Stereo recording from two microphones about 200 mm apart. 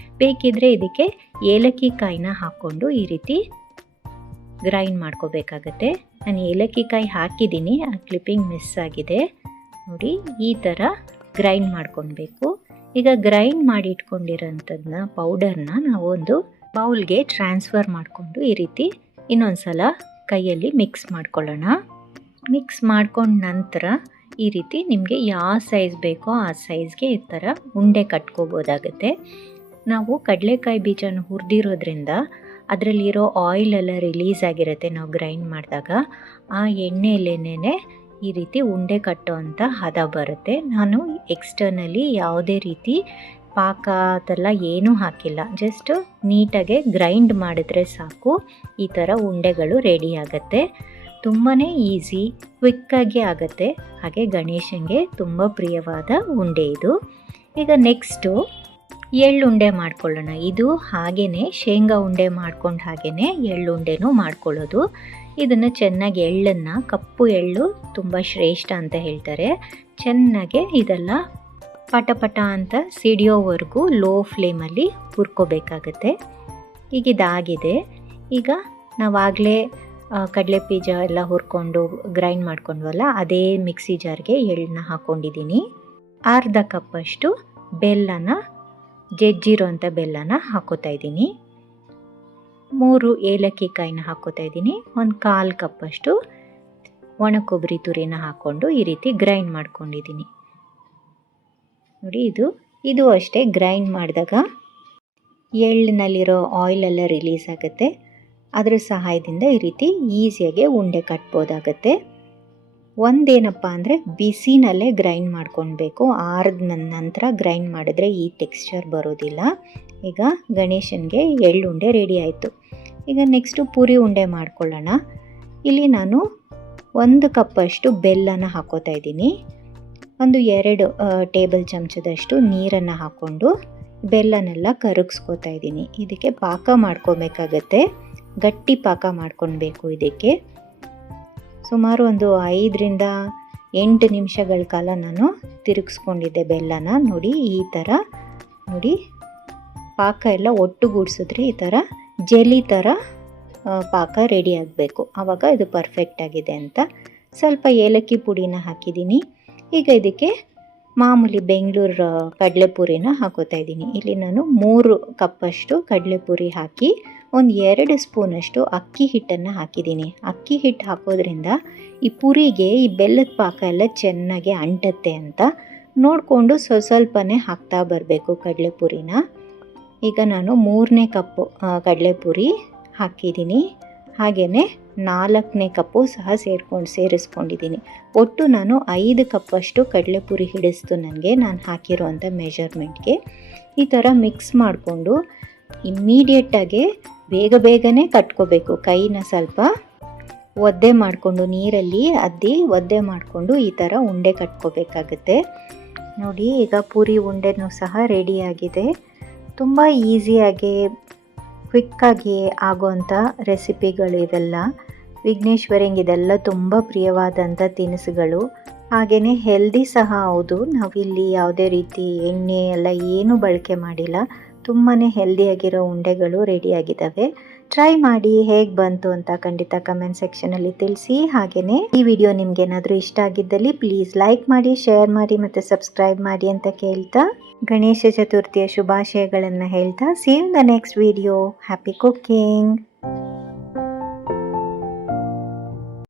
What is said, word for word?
ಬೇಕಿದ್ರೆ ಇದಕ್ಕೆ ಏಲಕ್ಕಿ ಕಾಯಿನ ಹಾಕ್ಕೊಂಡು ಈ ರೀತಿ ಗ್ರೈಂಡ್ ಮಾಡ್ಕೋಬೇಕಾಗತ್ತೆ. ನಾನು ಏಲಕ್ಕಿ ಕಾಯಿ ಹಾಕಿದ್ದೀನಿ, ಆ ಕ್ಲಿಪ್ಪಿಂಗ್ ಮಿಸ್ ಆಗಿದೆ ನೋಡಿ. ಈ ಥರ ಗ್ರೈಂಡ್ ಮಾಡ್ಕೊಳ್ಬೇಕು. ಈಗ ಗ್ರೈಂಡ್ ಮಾಡಿ ಇಟ್ಕೊಂಡಿರೋಂಥದ್ದನ್ನ ಪೌಡರ್ನ ನಾವು ಒಂದು ಬೌಲ್ಗೆ ಟ್ರಾನ್ಸ್ಫರ್ ಮಾಡಿಕೊಂಡು ಈ ರೀತಿ ಇನ್ನೊಂದು ಸಲ ಕೈಯಲ್ಲಿ ಮಿಕ್ಸ್ ಮಾಡ್ಕೊಳ್ಳೋಣ. ಮಿಕ್ಸ್ ಮಾಡ್ಕೊಂಡ ನಂತರ ಈ ರೀತಿ ನಿಮಗೆ ಯಾವ ಸೈಜ್ ಬೇಕೋ ಆ ಸೈಜ್ಗೆ ಈ ಥರ ಉಂಡೆ ಕಟ್ಕೋಬೋದಾಗುತ್ತೆ. ನಾವು ಕಡಲೆಕಾಯಿ ಬೀಜನ ಹುರಿದಿರೋದ್ರಿಂದ ಅದರಲ್ಲಿರೋ ಆಯಿಲೆಲ್ಲ ರಿಲೀಸ್ ಆಗಿರುತ್ತೆ. ನಾವು ಗ್ರೈಂಡ್ ಮಾಡಿದಾಗ ಆ ಎಣ್ಣೆಯಲ್ಲೇನೇ ಈ ರೀತಿ ಉಂಡೆ ಕಟ್ಟೋ ಅಂಥ ಹದ ಬರುತ್ತೆ. ನಾನು ಎಕ್ಸ್ಟರ್ನಲಿ ಯಾವುದೇ ರೀತಿ ಪಾಕ ಅದೆಲ್ಲ ಏನೂ ಹಾಕಿಲ್ಲ, ಜಸ್ಟ್ ನೀಟಾಗೆ ಗ್ರೈಂಡ್ ಮಾಡಿದ್ರೆ ಸಾಕು ಈ ಥರ ಉಂಡೆಗಳು ರೆಡಿ ಆಗುತ್ತೆ. ತುಂಬಾ ಈಸಿ, ಕ್ವಿಕ್ಕಾಗಿ ಆಗುತ್ತೆ. ಹಾಗೆ ಗಣೇಶನಿಗೆ ತುಂಬ ಪ್ರಿಯವಾದ ಉಂಡೆ ಇದು. ಈಗ ನೆಕ್ಸ್ಟು ಎಳ್ಳುಂಡೆ ಮಾಡ್ಕೊಳ್ಳೋಣ. ಇದು ಹಾಗೇ ಶೇಂಗಾ ಉಂಡೆ ಮಾಡ್ಕೊಂಡು ಹಾಗೇ ಎಳ್ಳುಂಡೆನೂ ಮಾಡ್ಕೊಳ್ಳೋದು. ಇದನ್ನು ಚೆನ್ನಾಗಿ ಎಳ್ಳನ್ನು, ಕಪ್ಪು ಎಳ್ಳು ತುಂಬ ಶ್ರೇಷ್ಠ ಅಂತ ಹೇಳ್ತಾರೆ, ಚೆನ್ನಾಗೆ ಇದೆಲ್ಲ ಪಟ ಪಟ ಅಂತ ಸಿಡಿಯೋವರೆಗೂ ಲೋ ಫ್ಲೇಮಲ್ಲಿ ಹುರ್ಕೋಬೇಕಾಗತ್ತೆ. ಈಗ ಇದಾಗಿದೆ. ಈಗ ನಾವಾಗಲೇ ಕಡಲೆ ಬೀಜ ಎಲ್ಲ ಹುರ್ಕೊಂಡು ಗ್ರೈಂಡ್ ಮಾಡ್ಕೊಂಡ್ವಲ್ಲ, ಅದೇ ಮಿಕ್ಸಿ ಜಾರ್ಗೆ ಎಳ್ಳನ್ನ ಹಾಕ್ಕೊಂಡಿದ್ದೀನಿ. ಅರ್ಧ ಕಪ್ಪಷ್ಟು ಬೆಲ್ಲನ, ಜಜ್ಜಿರೋಂಥ ಬೆಲ್ಲನ ಹಾಕೋತಾ ಇದ್ದೀನಿ. ಮೂರು ಏಲಕ್ಕಿ ಕಾಯಿನ ಹಾಕೋತಾ ಇದ್ದೀನಿ. ಒಂದು ಕಾಲು ಕಪ್ಪಷ್ಟು ಒಣ ಕೊಬ್ಬರಿ ತುರಿನ ಹಾಕ್ಕೊಂಡು ಈ ರೀತಿ ಗ್ರೈಂಡ್ ಮಾಡ್ಕೊಂಡಿದ್ದೀನಿ ನೋಡಿ. ಇದು ಇದು ಅಷ್ಟೇ ಗ್ರೈಂಡ್ ಮಾಡಿದಾಗ ಎಳ್ಳಿನಲ್ಲಿರೋ ಆಯಿಲೆಲ್ಲ ರಿಲೀಸ್ ಆಗುತ್ತೆ. ಅದರ ಸಹಾಯದಿಂದ ಈ ರೀತಿ ಈಸಿಯಾಗಿ ಉಂಡೆ ಕಟ್ಬೋದಾಗತ್ತೆ. ಒಂದೇನಪ್ಪ ಅಂದರೆ ಬಿಸಿನಲ್ಲೇ ಗ್ರೈಂಡ್ ಮಾಡ್ಕೊಳ್ಬೇಕು. ಆರಿದ ನಂತರ ಗ್ರೈಂಡ್ ಮಾಡಿದ್ರೆ ಈ ಟೆಕ್ಸ್ಚರ್ ಬರೋದಿಲ್ಲ. ಈಗ ಗಣೇಶನಿಗೆ ಎಳ್ಳುಂಡೆ ರೆಡಿ ಆಯಿತು. ಈಗ ನೆಕ್ಸ್ಟು ಪೂರಿ ಉಂಡೆ ಮಾಡ್ಕೊಳ್ಳೋಣ. ಇಲ್ಲಿ ನಾನು ಒಂದು ಕಪ್ಪಷ್ಟು ಬೆಲ್ಲನ ಹಾಕೋತಾ ಇದ್ದೀನಿ. ಒಂದು ಎರಡು ಟೇಬಲ್ ಚಮಚದಷ್ಟು ನೀರನ್ನು ಹಾಕ್ಕೊಂಡು ಬೆಲ್ಲನೆಲ್ಲ ಕರಗಿಸ್ಕೋತಾ ಇದ್ದೀನಿ. ಇದಕ್ಕೆ ಪಾಕ ಮಾಡ್ಕೊಬೇಕಾಗತ್ತೆ, ಗಟ್ಟಿ ಪಾಕ ಮಾಡ್ಕೊಳ್ಬೇಕು. ಇದಕ್ಕೆ ಸುಮಾರು ಒಂದು ಐದರಿಂದ ಎಂಟು ನಿಮಿಷಗಳ ಕಾಲ ನಾನು ತಿರುಗಿಸ್ಕೊಂಡಿದ್ದೆ ಬೆಲ್ಲನ. ನೋಡಿ ಈ ಥರ ನೋಡಿ ಪಾಕ ಎಲ್ಲ ಒಟ್ಟುಗೂಡಿಸಿದ್ರೆ ಈ ಥರ ಜೆಲಿ ಥರ ಪಾಕ ರೆಡಿ ಆಗಬೇಕು. ಆವಾಗ ಇದು ಪರ್ಫೆಕ್ಟ್ ಆಗಿದೆ ಅಂತ. ಸ್ವಲ್ಪ ಏಲಕ್ಕಿ ಪುಡಿನ ಹಾಕಿದ್ದೀನಿ. ಈಗ ಇದಕ್ಕೆ ಮಾಮೂಲಿ ಬೆಂಗಳೂರು ಕಡಲೆಪುರಿನ ಹಾಕೋತಾ ಇದ್ದೀನಿ. ಇಲ್ಲಿ ನಾನು ಮೂರು ಕಪ್ಪಷ್ಟು ಕಡಲೆಪುರಿ ಹಾಕಿ ಒಂದು ಎರಡು ಸ್ಪೂನಷ್ಟು ಅಕ್ಕಿ ಹಿಟ್ಟನ್ನು ಹಾಕಿದ್ದೀನಿ. ಅಕ್ಕಿ ಹಿಟ್ಟು ಹಾಕೋದ್ರಿಂದ ಈ ಪುರಿಗೆ ಈ ಬೆಲ್ಲದ ಪಾಕ ಎಲ್ಲ ಚೆನ್ನಾಗಿ ಅಂಟತ್ತೆ ಅಂತ ನೋಡಿಕೊಂಡು ಸ್ವಲ್ಪ ಸ್ವಲ್ಪನೇ ಹಾಕ್ತಾ ಬರಬೇಕು ಕಡಲೆಪುರಿನ. ಈಗ ನಾನು ಮೂರನೇ ಕಪ್ಪು ಕಡಲೆಪುರಿ ಹಾಕಿದ್ದೀನಿ. ಹಾಗೆಯೇ ನಾಲ್ಕನೇ ಕಪ್ಪು ಸಹ ಸೇರ್ಕೊಂಡು ಸೇರಿಸ್ಕೊಂಡಿದ್ದೀನಿ. ಒಟ್ಟು ನಾನು ಐದು ಕಪ್ಪಷ್ಟು ಕಡಲೆಪುರಿ ಹಿಡಿಸ್ತು ನನಗೆ, ನಾನು ಹಾಕಿರುವಂಥ ಮೆಷರ್ಮೆಂಟ್ಗೆ. ಈ ಥರ ಮಿಕ್ಸ್ ಮಾಡಿಕೊಂಡು ಇಮ್ಮಿಡಿಯೇಟಾಗಿ ಬೇಗ ಬೇಗನೆ ಕಟ್ಕೋಬೇಕು. ಕೈನ ಸ್ವಲ್ಪ ಒದ್ದೆ ಮಾಡಿಕೊಂಡು ನೀರಲ್ಲಿ ಅದ್ದಿ ಒದ್ದೆ ಮಾಡಿಕೊಂಡು ಈ ಥರ ಉಂಡೆ ಕಟ್ಕೋಬೇಕಾಗುತ್ತೆ ನೋಡಿ. ಈಗ ಪೂರಿ ಉಂಡೆನೂ ಸಹ ರೆಡಿಯಾಗಿದೆ. ತುಂಬ ಈಸಿಯಾಗಿ ಕ್ವಿಕ್ಕಾಗಿ ಆಗೋವಂಥ ರೆಸಿಪಿಗಳು ಇವೆಲ್ಲ. ವಿಘ್ನೇಶ್ವರಂಗೆ ಇದೆಲ್ಲ ತುಂಬ ಪ್ರಿಯವಾದಂಥ ತಿನಿಸುಗಳು. ಹಾಗೆಯೇ ಹೆಲ್ದಿ ಸಹ ಹೌದು. ನಾವಿಲ್ಲಿ ಯಾವುದೇ ರೀತಿ ಎಣ್ಣೆ ಎಲ್ಲ ಏನೂ ಬಳಕೆ ಮಾಡಿಲ್ಲ. ತುಂಬಾ ಹೆಲ್ದಿಯಾಗಿರೋ ಉಂಡೆಗಳು ರೆಡಿಯಾಗಿದ್ದಾವೆ. ಟ್ರೈ ಮಾಡಿ ಹೇಗೆ ಬಂತು ಅಂತ ಖಂಡಿತ ಕಮೆಂಟ್ ಸೆಕ್ಷನಲ್ಲಿ ತಿಳಿಸಿ. ಹಾಗೆಯೇ ಈ ವಿಡಿಯೋ ನಿಮ್ಗೇನಾದರೂ ಇಷ್ಟ ಆಗಿದ್ದಲ್ಲಿ ಪ್ಲೀಸ್ ಲೈಕ್ ಮಾಡಿ, ಶೇರ್ ಮಾಡಿ ಮತ್ತು ಸಬ್ಸ್ಕ್ರೈಬ್ ಮಾಡಿ ಅಂತ ಕೇಳ್ತಾ ಗಣೇಶ ಚತುರ್ಥಿಯ ಶುಭಾಶಯಗಳನ್ನು ಹೇಳ್ತಾ see you in the next video. Happy cooking!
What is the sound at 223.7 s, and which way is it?
A woman's voice, 15° right (ahead or behind).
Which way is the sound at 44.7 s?
10° right (ahead or behind).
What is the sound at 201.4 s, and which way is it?
A woman's voice, 20° right (ahead or behind).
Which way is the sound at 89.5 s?
10° right (ahead or behind).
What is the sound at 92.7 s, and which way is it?
Speech, 10° right (ahead or behind).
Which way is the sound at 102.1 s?
10° right (ahead or behind).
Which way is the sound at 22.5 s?
10° right (ahead or behind).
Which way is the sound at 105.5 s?
15° right (ahead or behind).